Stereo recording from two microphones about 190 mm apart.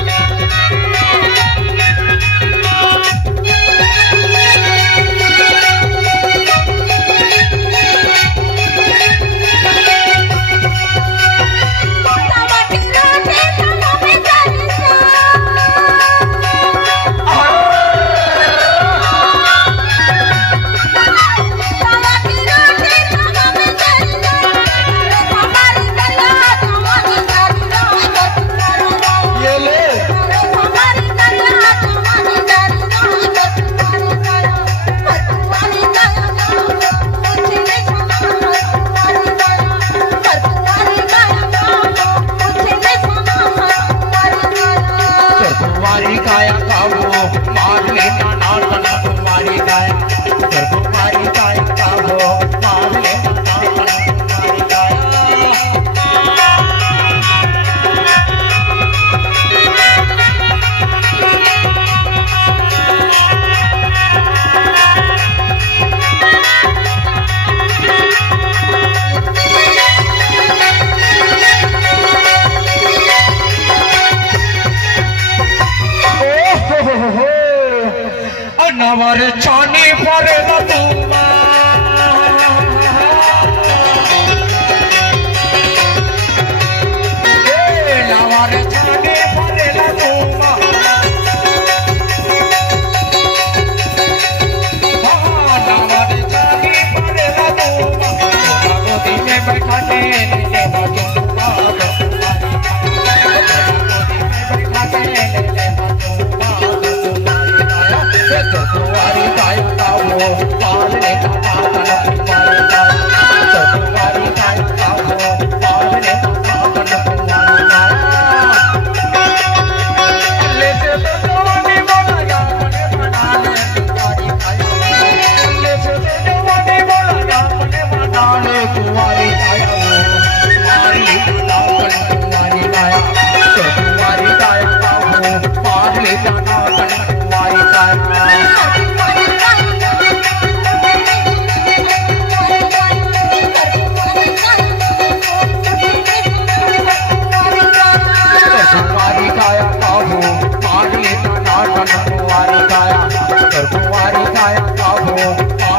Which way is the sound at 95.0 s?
65° right (ahead or behind).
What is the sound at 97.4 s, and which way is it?
Music, 40° right (ahead or behind).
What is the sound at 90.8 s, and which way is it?
Music, 35° right (ahead or behind).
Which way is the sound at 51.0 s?
40° right (ahead or behind).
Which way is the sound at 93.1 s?
60° right (ahead or behind).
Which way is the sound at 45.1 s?
55° left (ahead or behind).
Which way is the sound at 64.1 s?
50° left (ahead or behind).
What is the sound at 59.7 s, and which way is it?
Music, 15° left (ahead or behind).